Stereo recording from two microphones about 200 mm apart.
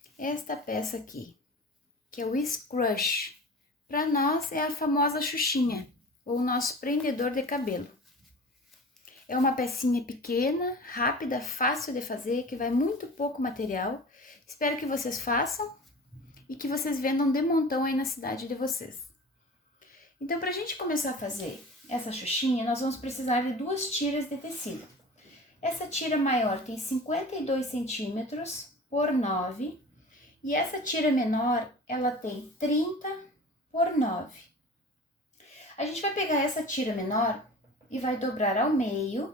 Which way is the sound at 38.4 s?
35° left (ahead or behind).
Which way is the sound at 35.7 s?
35° left (ahead or behind).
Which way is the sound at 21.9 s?
30° left (ahead or behind).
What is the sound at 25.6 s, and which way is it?
A woman's voice, 35° left (ahead or behind).